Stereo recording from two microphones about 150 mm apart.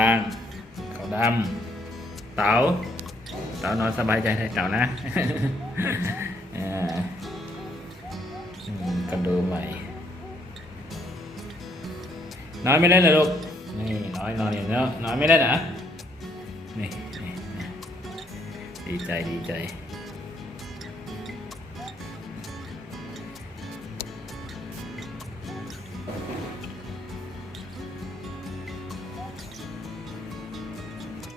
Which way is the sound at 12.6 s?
15° right (ahead or behind).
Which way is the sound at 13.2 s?
Centre (ahead or behind).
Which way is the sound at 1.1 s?
15° right (ahead or behind).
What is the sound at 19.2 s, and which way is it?
Speech, 10° right (ahead or behind).